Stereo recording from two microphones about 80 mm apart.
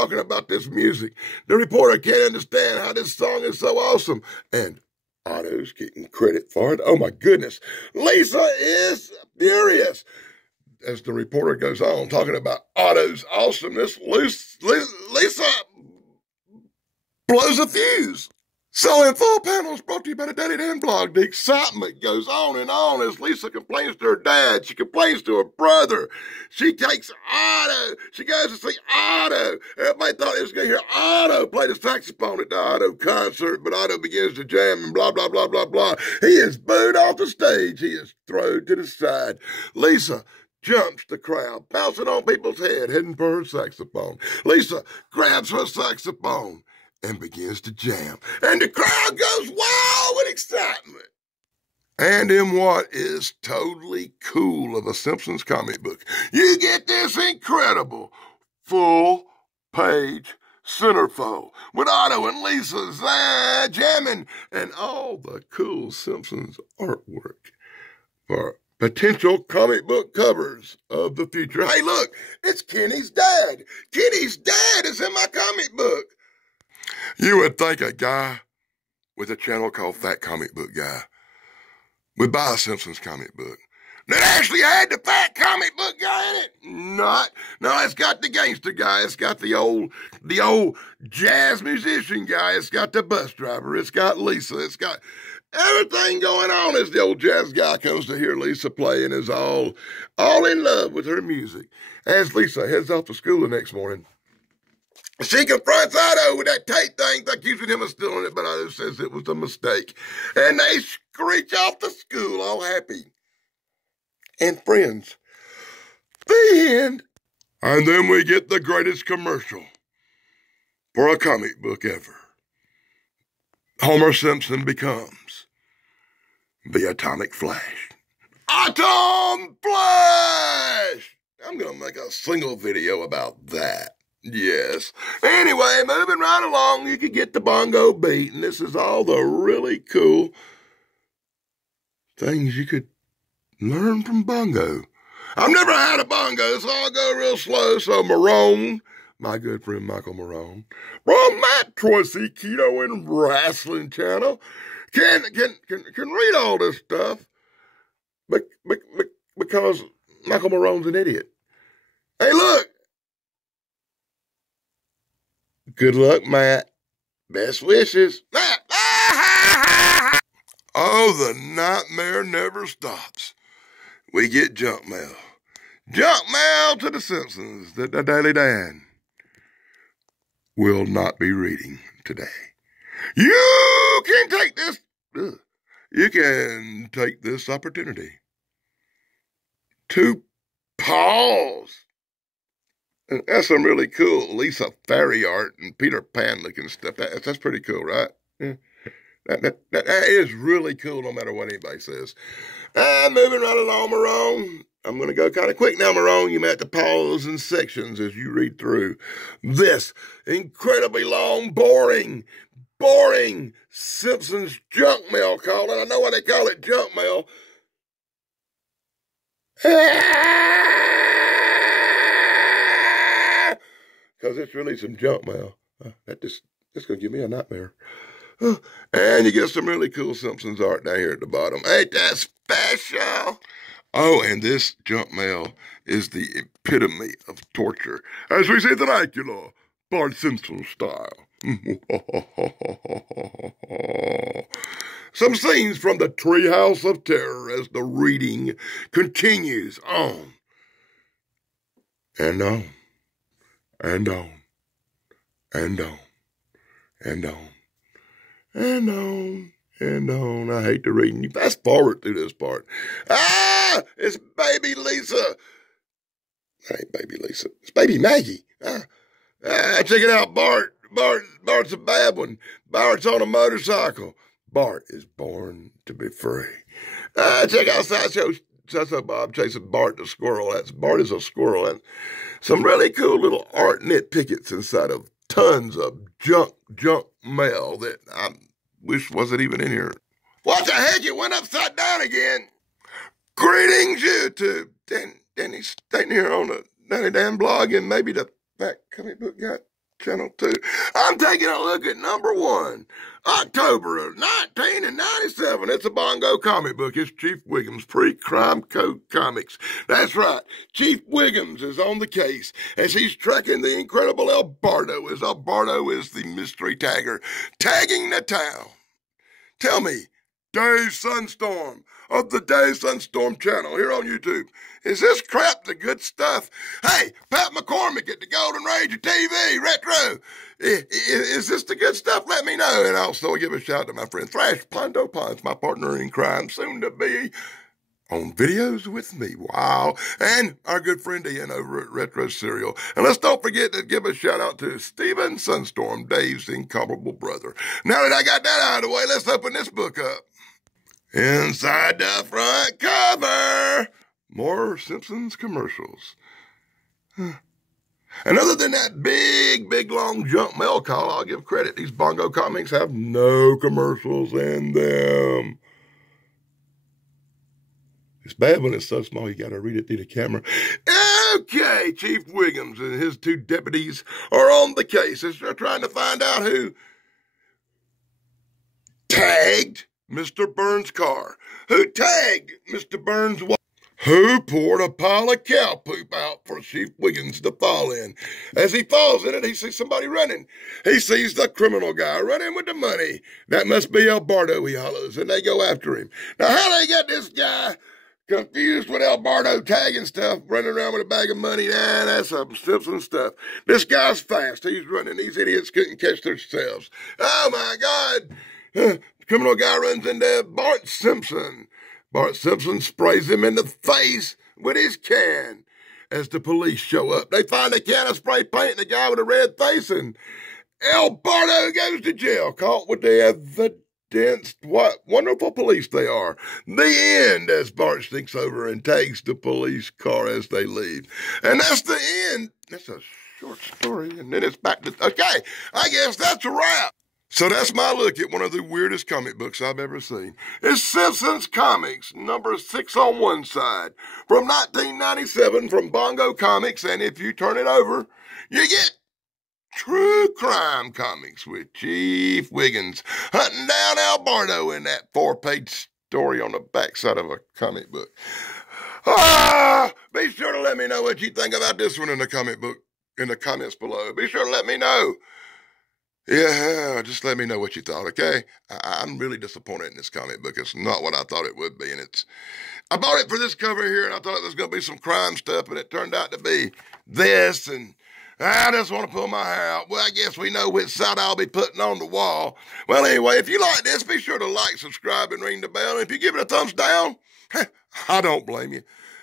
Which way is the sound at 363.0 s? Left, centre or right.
Left.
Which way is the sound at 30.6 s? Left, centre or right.
Left.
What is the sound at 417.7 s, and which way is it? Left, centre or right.
Speech, left.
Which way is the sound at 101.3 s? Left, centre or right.
Left.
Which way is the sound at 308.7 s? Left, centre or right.
Centre.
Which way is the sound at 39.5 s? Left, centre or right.
Left.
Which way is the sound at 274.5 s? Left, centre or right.
Left.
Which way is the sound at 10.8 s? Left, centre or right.
Centre.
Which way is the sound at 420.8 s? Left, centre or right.
Left.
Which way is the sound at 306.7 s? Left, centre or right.
Left.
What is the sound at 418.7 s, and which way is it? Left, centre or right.
Speech, centre.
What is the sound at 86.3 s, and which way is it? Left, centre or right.
Groan, left.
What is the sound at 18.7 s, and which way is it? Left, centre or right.
Speech, centre.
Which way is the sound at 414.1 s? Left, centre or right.
Centre.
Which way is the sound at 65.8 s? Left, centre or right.
Left.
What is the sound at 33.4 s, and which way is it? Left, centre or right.
Speech, centre.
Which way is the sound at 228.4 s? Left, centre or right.
Left.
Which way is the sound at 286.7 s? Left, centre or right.
Left.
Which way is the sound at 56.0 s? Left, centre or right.
Left.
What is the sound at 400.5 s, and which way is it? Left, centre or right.
Speech, centre.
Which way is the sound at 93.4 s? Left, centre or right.
Centre.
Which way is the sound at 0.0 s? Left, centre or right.
Left.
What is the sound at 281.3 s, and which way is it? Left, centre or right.
Speech, left.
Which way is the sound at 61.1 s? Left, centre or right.
Centre.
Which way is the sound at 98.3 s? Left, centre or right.
Centre.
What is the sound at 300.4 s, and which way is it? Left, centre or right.
Speech, centre.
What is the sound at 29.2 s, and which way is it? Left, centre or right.
Speech, centre.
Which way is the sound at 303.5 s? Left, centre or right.
Left.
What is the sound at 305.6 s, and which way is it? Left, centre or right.
Speech, centre.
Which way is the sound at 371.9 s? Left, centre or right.
Centre.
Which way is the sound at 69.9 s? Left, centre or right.
Left.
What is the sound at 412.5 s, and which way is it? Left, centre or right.
Speech, left.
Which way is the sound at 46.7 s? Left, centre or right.
Left.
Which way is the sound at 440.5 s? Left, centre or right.
Centre.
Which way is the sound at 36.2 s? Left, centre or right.
Right.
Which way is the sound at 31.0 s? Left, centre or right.
Left.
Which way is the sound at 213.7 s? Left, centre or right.
Left.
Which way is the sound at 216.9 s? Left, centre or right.
Left.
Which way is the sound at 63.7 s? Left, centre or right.
Left.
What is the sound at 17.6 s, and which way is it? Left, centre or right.
Speech, left.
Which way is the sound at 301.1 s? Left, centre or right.
Left.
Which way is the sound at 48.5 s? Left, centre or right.
Centre.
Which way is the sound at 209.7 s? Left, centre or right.
Left.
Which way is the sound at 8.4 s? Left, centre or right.
Left.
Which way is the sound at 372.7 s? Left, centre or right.
Centre.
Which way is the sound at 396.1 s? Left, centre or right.
Centre.